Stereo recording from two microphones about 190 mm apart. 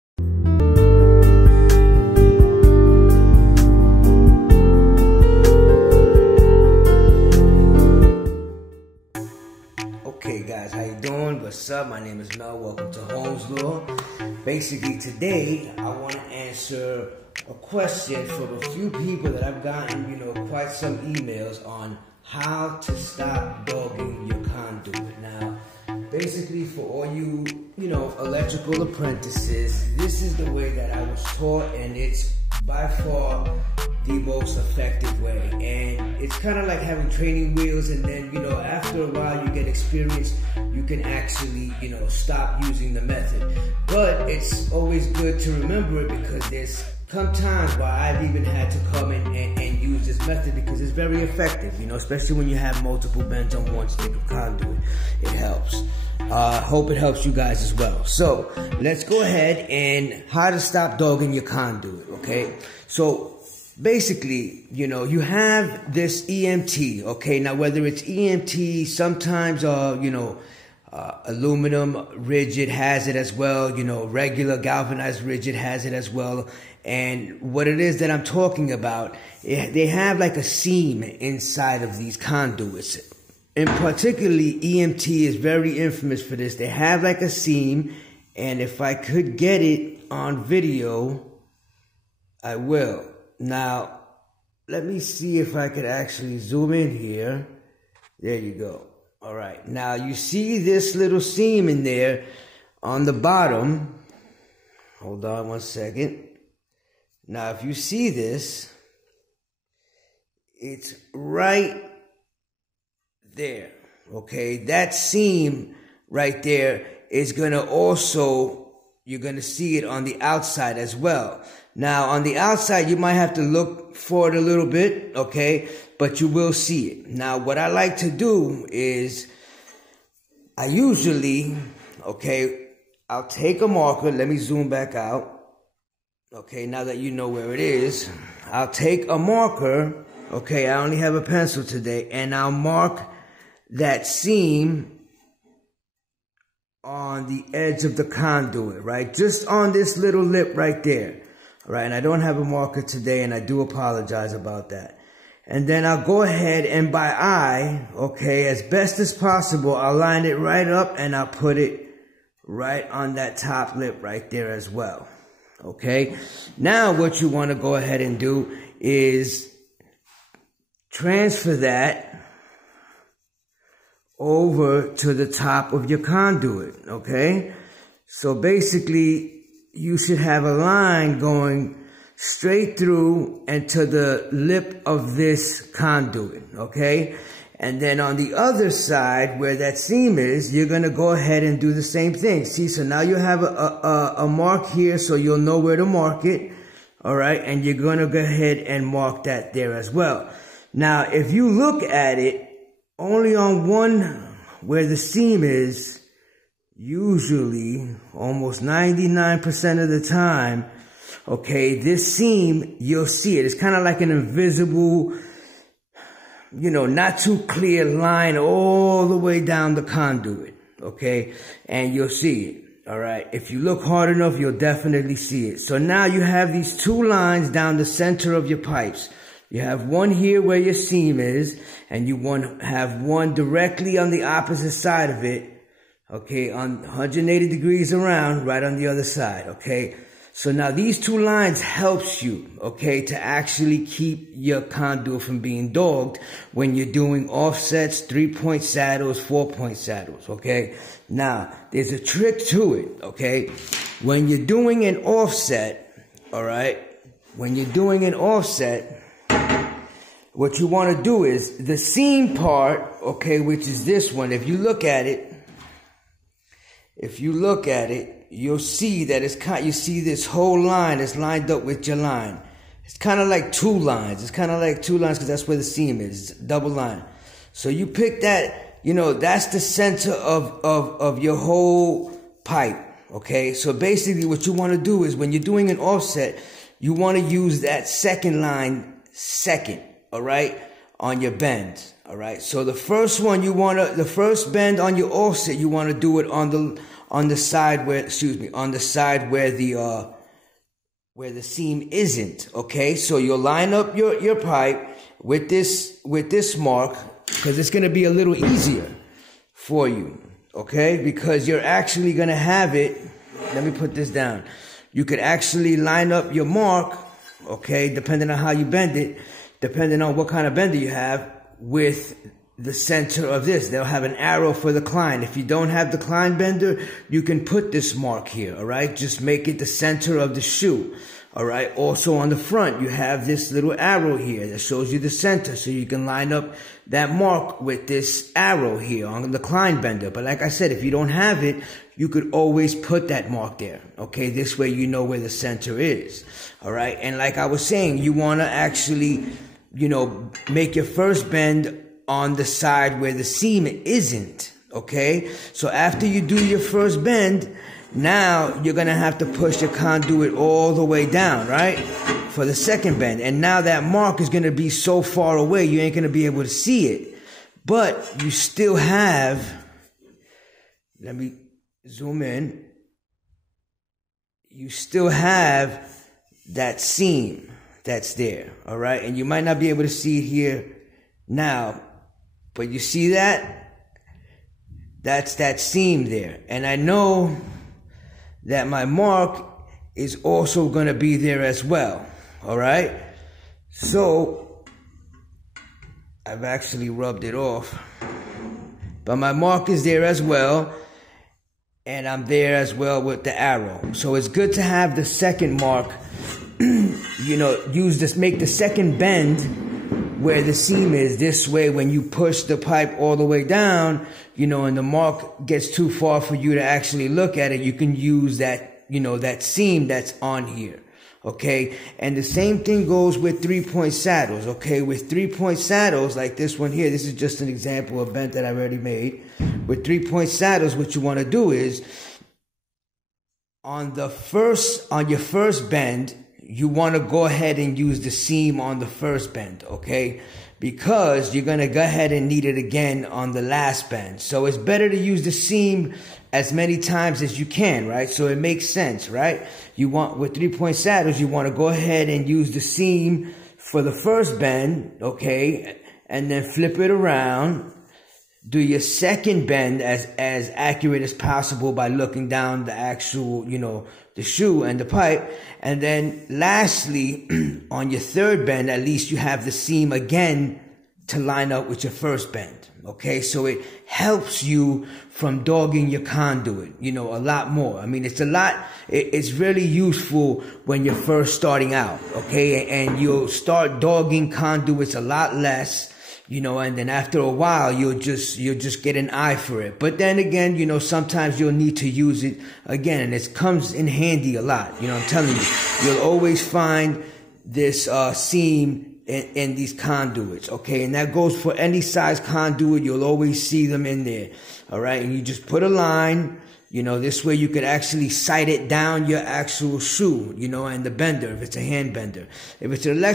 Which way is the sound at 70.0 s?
5° right (ahead or behind).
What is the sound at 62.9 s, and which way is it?
Speech, 10° right (ahead or behind).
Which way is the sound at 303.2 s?
Centre (ahead or behind).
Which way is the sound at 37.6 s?
45° right (ahead or behind).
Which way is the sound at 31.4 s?
55° right (ahead or behind).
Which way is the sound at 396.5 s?
10° right (ahead or behind).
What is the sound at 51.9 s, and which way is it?
Speech, 10° right (ahead or behind).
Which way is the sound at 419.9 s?
Centre (ahead or behind).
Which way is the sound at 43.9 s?
45° right (ahead or behind).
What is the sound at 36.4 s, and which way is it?
Speech, 40° right (ahead or behind).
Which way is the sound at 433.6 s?
Centre (ahead or behind).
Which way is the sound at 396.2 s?
20° right (ahead or behind).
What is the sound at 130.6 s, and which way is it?
A man's voice, 15° left (ahead or behind).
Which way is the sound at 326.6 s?
5° left (ahead or behind).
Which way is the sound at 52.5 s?
Centre (ahead or behind).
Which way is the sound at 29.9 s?
Centre (ahead or behind).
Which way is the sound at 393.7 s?
15° right (ahead or behind).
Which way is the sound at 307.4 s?
40° left (ahead or behind).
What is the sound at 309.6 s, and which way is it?
A man's voice, centre (ahead or behind).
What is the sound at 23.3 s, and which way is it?
Music, centre (ahead or behind).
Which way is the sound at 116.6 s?
Centre (ahead or behind).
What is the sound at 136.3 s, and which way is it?
A man's voice, centre (ahead or behind).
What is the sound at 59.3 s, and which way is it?
Mantra, 55° right (ahead or behind).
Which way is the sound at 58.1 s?
20° right (ahead or behind).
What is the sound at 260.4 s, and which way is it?
Speech, 15° right (ahead or behind).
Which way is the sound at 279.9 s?
Centre (ahead or behind).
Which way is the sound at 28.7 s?
25° right (ahead or behind).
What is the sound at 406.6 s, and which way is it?
Beatboxing, 10° right (ahead or behind).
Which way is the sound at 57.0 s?
40° right (ahead or behind).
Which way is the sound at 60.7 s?
20° left (ahead or behind).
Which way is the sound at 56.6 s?
20° right (ahead or behind).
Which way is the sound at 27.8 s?
40° right (ahead or behind).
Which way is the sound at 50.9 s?
35° right (ahead or behind).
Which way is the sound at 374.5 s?
Centre (ahead or behind).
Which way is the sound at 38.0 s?
Centre (ahead or behind).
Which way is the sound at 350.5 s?
Centre (ahead or behind).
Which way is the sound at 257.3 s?
15° left (ahead or behind).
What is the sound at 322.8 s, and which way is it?
A man's voice, 10° left (ahead or behind).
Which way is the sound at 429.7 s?
5° left (ahead or behind).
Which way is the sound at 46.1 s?
Centre (ahead or behind).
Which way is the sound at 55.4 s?
20° left (ahead or behind).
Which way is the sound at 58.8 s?
55° right (ahead or behind).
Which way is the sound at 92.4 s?
5° left (ahead or behind).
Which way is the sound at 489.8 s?
5° right (ahead or behind).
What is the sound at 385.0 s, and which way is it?
A man's voice, centre (ahead or behind).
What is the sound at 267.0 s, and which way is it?
Speech, centre (ahead or behind).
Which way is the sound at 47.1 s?
40° right (ahead or behind).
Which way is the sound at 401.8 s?
Centre (ahead or behind).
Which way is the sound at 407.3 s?
10° right (ahead or behind).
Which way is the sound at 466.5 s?
5° right (ahead or behind).